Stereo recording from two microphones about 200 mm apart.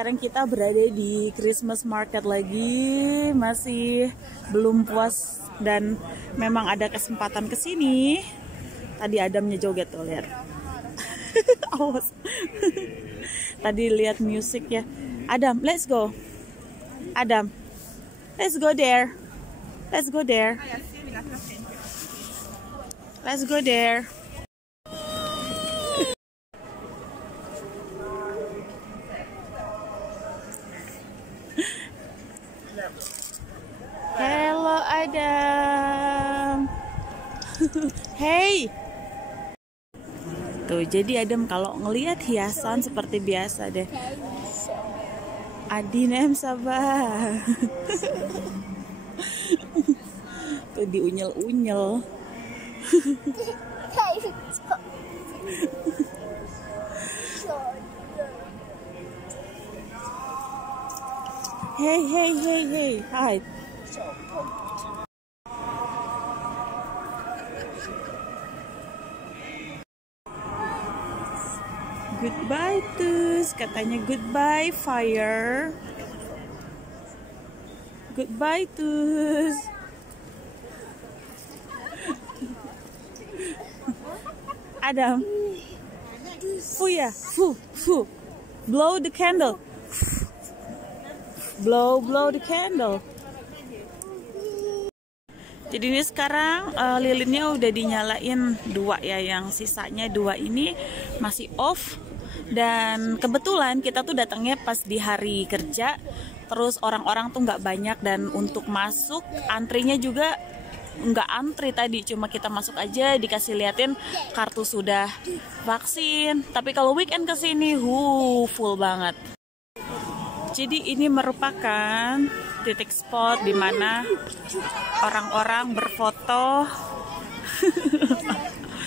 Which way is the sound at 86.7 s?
10° right (ahead or behind).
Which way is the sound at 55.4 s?
10° right (ahead or behind).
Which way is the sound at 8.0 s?
5° right (ahead or behind).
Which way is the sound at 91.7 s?
15° left (ahead or behind).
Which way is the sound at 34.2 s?
5° right (ahead or behind).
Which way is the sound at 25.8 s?
5° right (ahead or behind).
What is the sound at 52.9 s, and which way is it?
A woman's voice, centre (ahead or behind).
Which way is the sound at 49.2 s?
20° right (ahead or behind).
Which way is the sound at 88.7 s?
10° right (ahead or behind).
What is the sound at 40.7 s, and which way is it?
Speech, centre (ahead or behind).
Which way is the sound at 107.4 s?
5° right (ahead or behind).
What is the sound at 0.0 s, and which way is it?
Speech, 15° right (ahead or behind).